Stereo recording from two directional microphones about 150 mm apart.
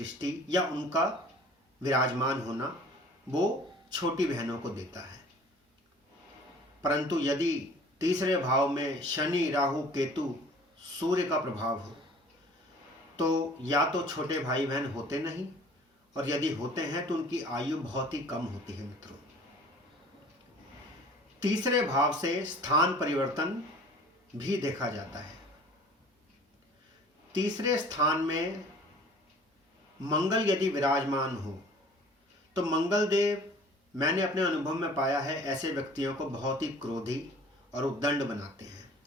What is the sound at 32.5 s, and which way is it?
Speech, 25° right (ahead or behind).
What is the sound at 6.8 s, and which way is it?
Speech, 25° right (ahead or behind).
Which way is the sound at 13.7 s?
25° right (ahead or behind).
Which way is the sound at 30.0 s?
25° right (ahead or behind).